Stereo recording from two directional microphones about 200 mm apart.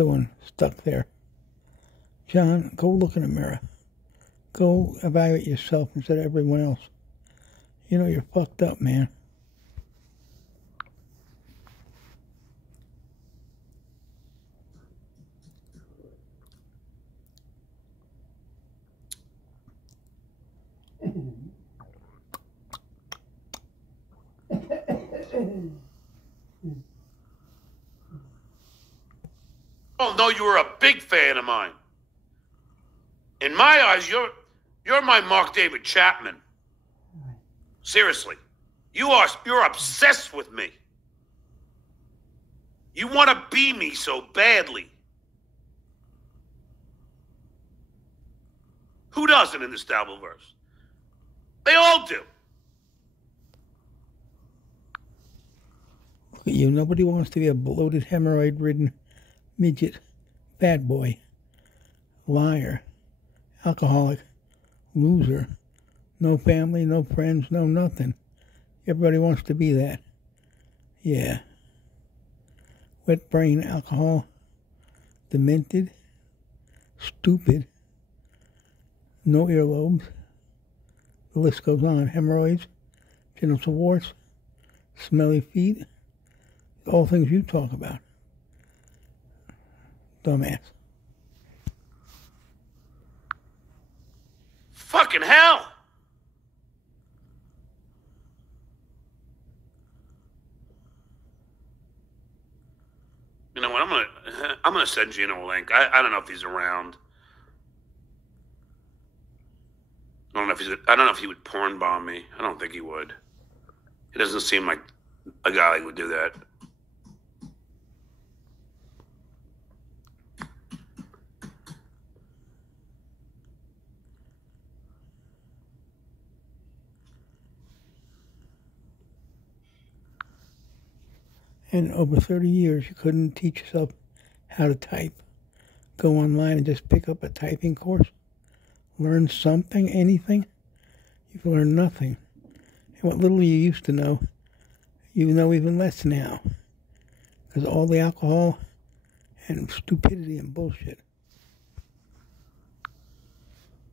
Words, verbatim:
One stuck there. John, go look in the mirror. Go evaluate yourself instead of everyone else. You know you're fucked up, man. Oh no, you were a big fan of mine. In my eyes, you're you're my Mark David Chapman. Seriously, you are you're obsessed with me. You want to be me so badly. Who doesn't in this Dabbleverse? They all do. Look at you. Nobody wants to be a bloated, hemorrhoid-ridden midget, bad boy, liar, alcoholic, loser, no family, no friends, no nothing. Everybody wants to be that. Yeah. Wet brain, alcohol, demented, stupid, no earlobes. The list goes on. Hemorrhoids, genital warts, smelly feet, all things you talk about. Dumbass. Fucking hell! You know what? I'm gonna I'm gonna send Gino a link. I, I don't know if he's around. I don't know if he's. I don't know if he would porn bomb me. I don't think he would. He doesn't seem like a guy who would do that. And over thirty years, you couldn't teach yourself how to type. Go online and just pick up a typing course. Learn something, anything. You've learned nothing. And what little you used to know, you know even less now. Because all the alcohol and stupidity and bullshit.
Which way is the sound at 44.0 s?
Centre (ahead or behind).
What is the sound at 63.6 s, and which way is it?
Speech, 50° left (ahead or behind).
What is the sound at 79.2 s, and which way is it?
Speech, 50° left (ahead or behind).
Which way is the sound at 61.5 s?
50° left (ahead or behind).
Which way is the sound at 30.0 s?
Centre (ahead or behind).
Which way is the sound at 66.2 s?
50° left (ahead or behind).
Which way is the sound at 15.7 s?
Centre (ahead or behind).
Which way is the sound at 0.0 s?
55° left (ahead or behind).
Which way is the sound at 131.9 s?
50° left (ahead or behind).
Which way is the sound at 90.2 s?
50° left (ahead or behind).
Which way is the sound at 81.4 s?
55° left (ahead or behind).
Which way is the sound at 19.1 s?
Centre (ahead or behind).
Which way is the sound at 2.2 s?
50° left (ahead or behind).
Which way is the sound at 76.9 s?
50° left (ahead or behind).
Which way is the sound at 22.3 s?
20° left (ahead or behind).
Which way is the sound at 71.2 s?
70° left (ahead or behind).